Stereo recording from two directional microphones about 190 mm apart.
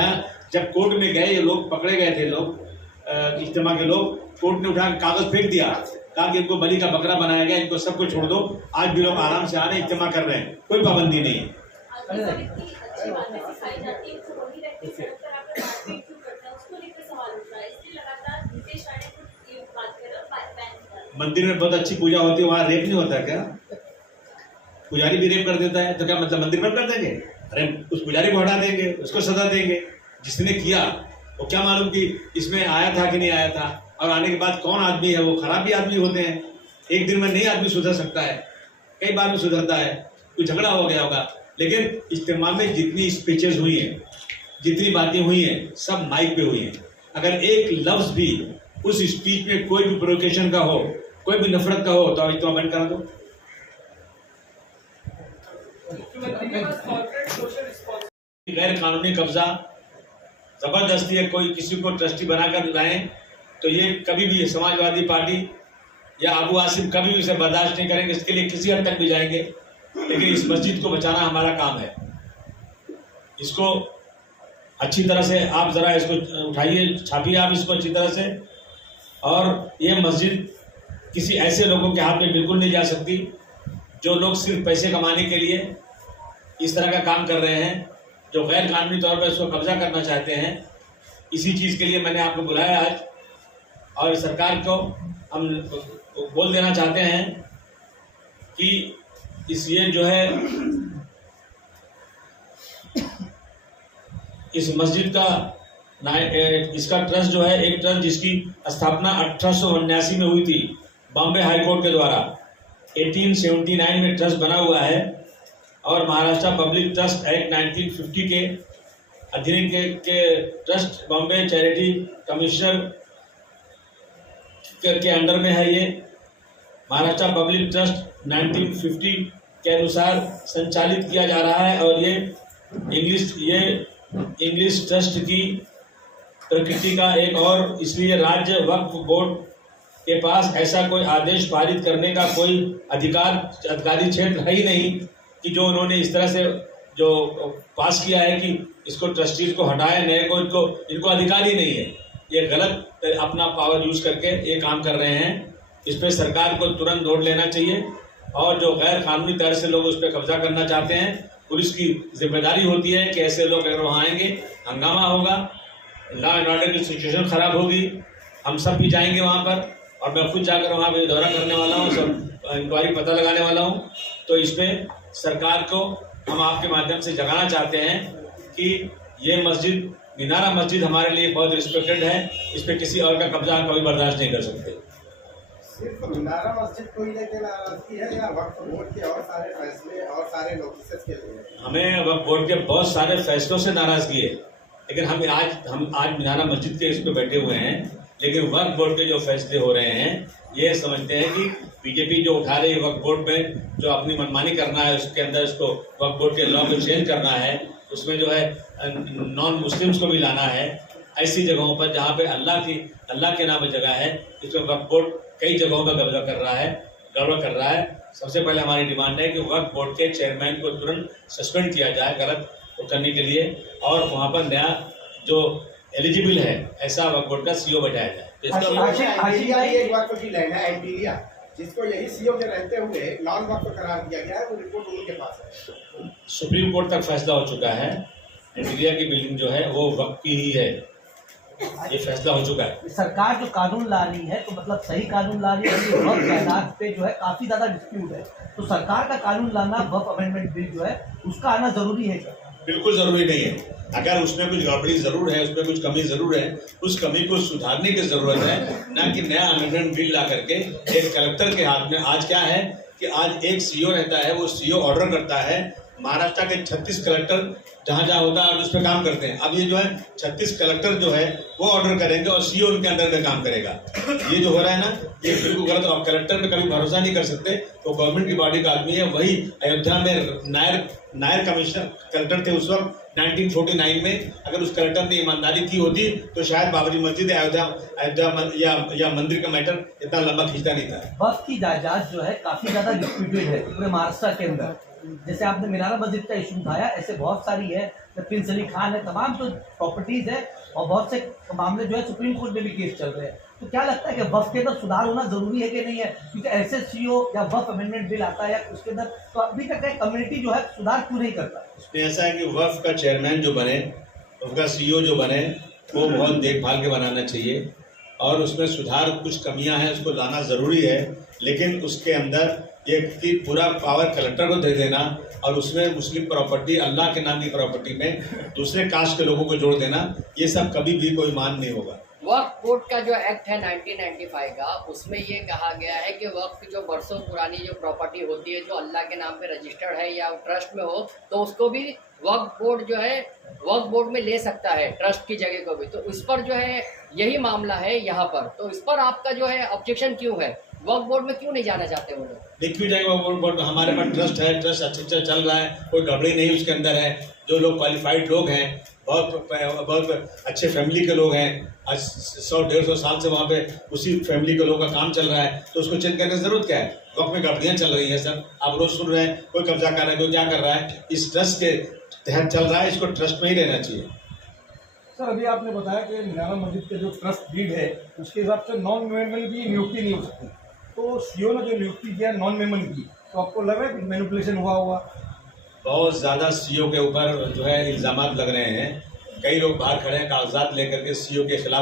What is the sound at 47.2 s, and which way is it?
A man's voice, 20° left (ahead or behind).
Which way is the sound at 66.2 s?
20° left (ahead or behind).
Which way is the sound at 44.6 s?
20° left (ahead or behind).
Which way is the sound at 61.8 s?
15° left (ahead or behind).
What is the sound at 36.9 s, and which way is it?
A man's voice, 20° left (ahead or behind).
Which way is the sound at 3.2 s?
20° left (ahead or behind).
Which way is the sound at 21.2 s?
20° left (ahead or behind).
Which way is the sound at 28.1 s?
20° left (ahead or behind).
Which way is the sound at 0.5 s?
20° left (ahead or behind).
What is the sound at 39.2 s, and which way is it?
A man's voice, 20° left (ahead or behind).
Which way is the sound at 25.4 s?
20° left (ahead or behind).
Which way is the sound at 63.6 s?
20° left (ahead or behind).